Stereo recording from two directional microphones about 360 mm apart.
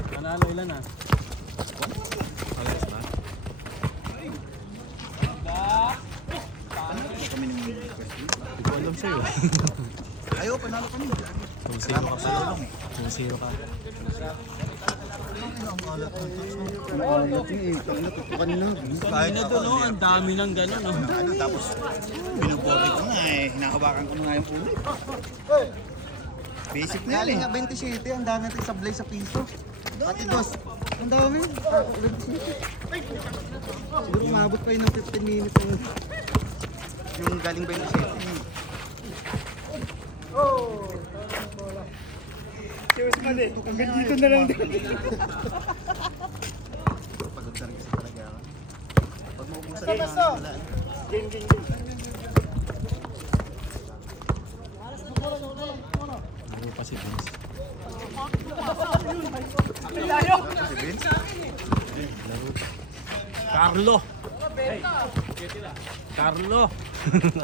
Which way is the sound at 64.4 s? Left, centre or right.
Left.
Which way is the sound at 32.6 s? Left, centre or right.
Centre.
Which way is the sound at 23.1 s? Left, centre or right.
Right.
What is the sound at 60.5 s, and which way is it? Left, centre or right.
Chatter, left.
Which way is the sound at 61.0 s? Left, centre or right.
Left.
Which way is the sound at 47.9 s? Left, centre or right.
Centre.